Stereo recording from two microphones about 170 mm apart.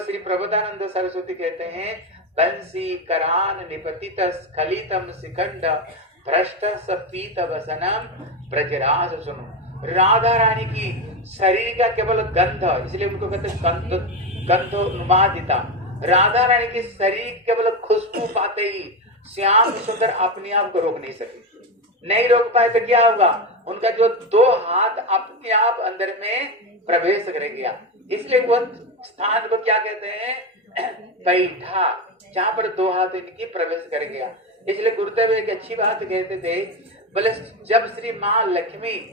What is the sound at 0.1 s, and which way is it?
Speech, 35° right (ahead or behind).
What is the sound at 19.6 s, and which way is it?
A man's voice, 40° right (ahead or behind).